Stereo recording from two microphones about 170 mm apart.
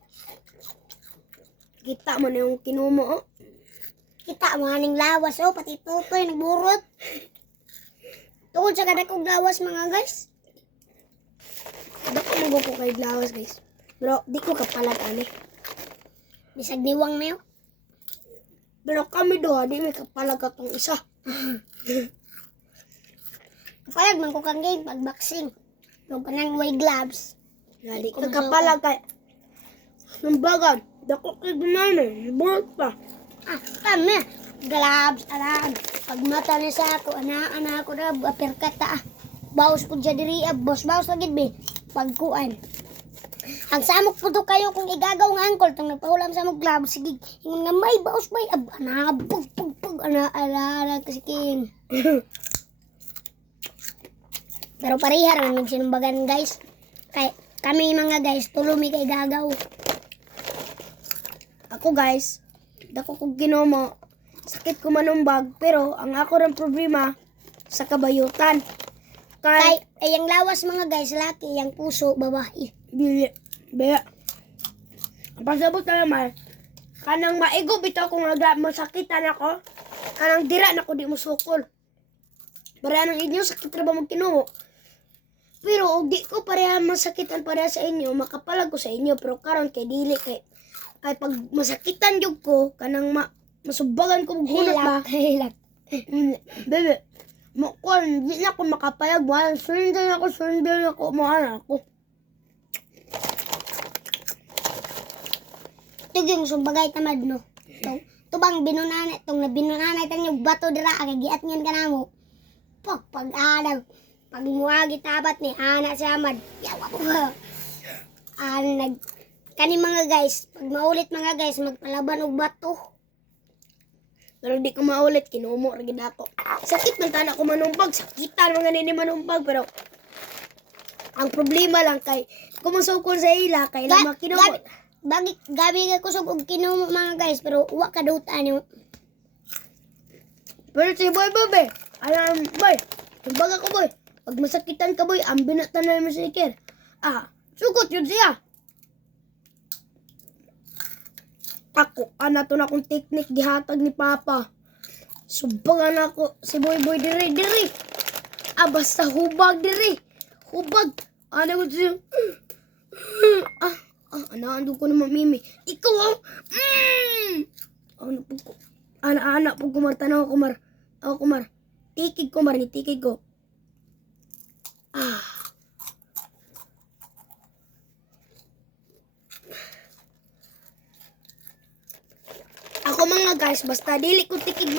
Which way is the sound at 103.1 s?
25° right (ahead or behind).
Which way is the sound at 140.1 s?
15° left (ahead or behind).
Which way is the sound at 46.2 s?
10° left (ahead or behind).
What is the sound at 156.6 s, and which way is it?
Speech, 35° right (ahead or behind).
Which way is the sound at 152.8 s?
15° left (ahead or behind).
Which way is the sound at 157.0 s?
15° right (ahead or behind).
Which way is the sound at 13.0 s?
20° left (ahead or behind).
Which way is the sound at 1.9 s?
15° left (ahead or behind).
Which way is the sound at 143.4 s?
20° left (ahead or behind).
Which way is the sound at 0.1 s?
20° left (ahead or behind).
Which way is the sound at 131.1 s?
15° left (ahead or behind).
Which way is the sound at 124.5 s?
15° left (ahead or behind).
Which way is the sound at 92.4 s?
15° left (ahead or behind).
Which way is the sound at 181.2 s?
10° left (ahead or behind).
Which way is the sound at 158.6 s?
10° left (ahead or behind).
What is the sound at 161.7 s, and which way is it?
Wail, 15° left (ahead or behind).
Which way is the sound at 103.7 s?
20° right (ahead or behind).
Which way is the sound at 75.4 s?
15° left (ahead or behind).